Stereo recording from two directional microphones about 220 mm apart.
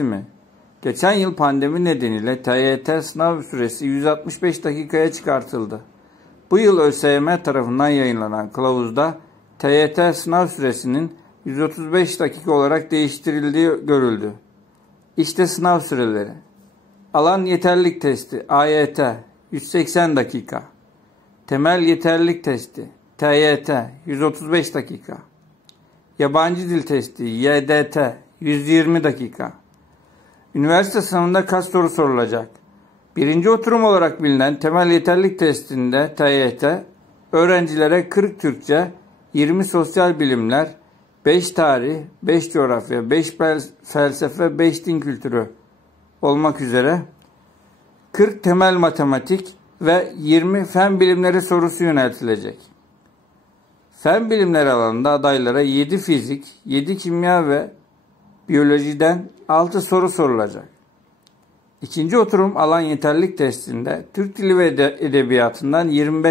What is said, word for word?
mi? Geçen yıl pandemi nedeniyle T Y T sınav süresi yüz altmış beş dakikaya çıkartıldı. Bu yıl ÖSYM tarafından yayınlanan kılavuzda T Y T sınav süresinin yüz otuz beş dakika olarak değiştirildiği görüldü. İşte sınav süreleri. Alan yeterlilik testi A Y T yüz seksen dakika. Temel yeterlilik testi T Y T yüz otuz beş dakika. Yabancı dil testi Y D T yüz yirmi dakika. Üniversite sınavında kaç soru sorulacak? Birinci oturum olarak bilinen temel yeterlilik testinde T Y T, öğrencilere kırk Türkçe, yirmi sosyal bilimler, beş tarih, beş coğrafya, beş felsefe, beş din kültürü olmak üzere kırk temel matematik ve yirmi fen bilimleri sorusu yöneltilecek. Fen bilimleri alanında adaylara yedi fizik, yedi kimya ve biyolojiden altı soru sorulacak. İkinci oturum alan yeterlilik testinde Türk Dili ve Edebiyatı'ndan yirmi beş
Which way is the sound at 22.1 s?
15° left (ahead or behind).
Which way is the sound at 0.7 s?
15° left (ahead or behind).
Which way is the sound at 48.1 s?
15° left (ahead or behind).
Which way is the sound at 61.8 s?
15° left (ahead or behind).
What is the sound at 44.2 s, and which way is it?
Speech, 15° left (ahead or behind).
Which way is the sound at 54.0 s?
15° left (ahead or behind).